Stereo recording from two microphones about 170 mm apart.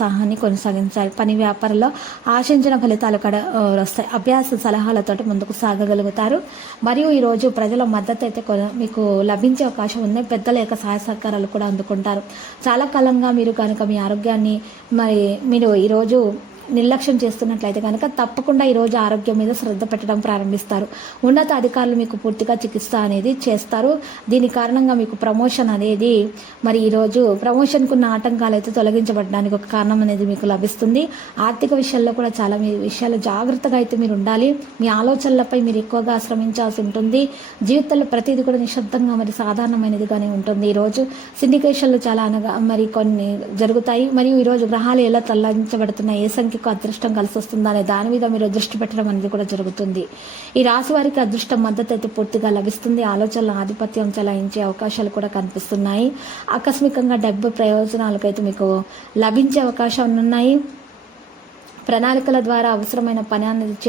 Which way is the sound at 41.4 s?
50° right (ahead or behind).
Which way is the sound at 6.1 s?
40° right (ahead or behind).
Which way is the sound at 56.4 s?
40° right (ahead or behind).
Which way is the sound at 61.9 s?
45° right (ahead or behind).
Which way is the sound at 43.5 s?
50° right (ahead or behind).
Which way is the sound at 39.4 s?
45° right (ahead or behind).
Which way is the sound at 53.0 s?
40° right (ahead or behind).